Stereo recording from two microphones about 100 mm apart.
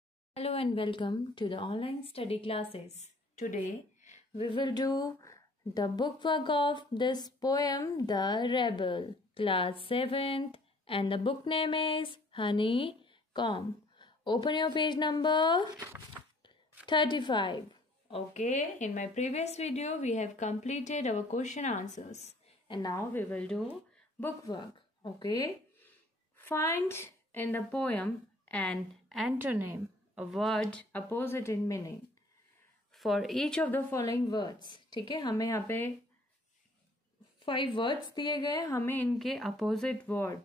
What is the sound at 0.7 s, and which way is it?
A woman's voice, 60° left (ahead or behind).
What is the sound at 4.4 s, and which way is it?
Speech, 50° left (ahead or behind).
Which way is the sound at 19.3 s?
90° left.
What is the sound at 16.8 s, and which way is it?
Speech, 50° left (ahead or behind).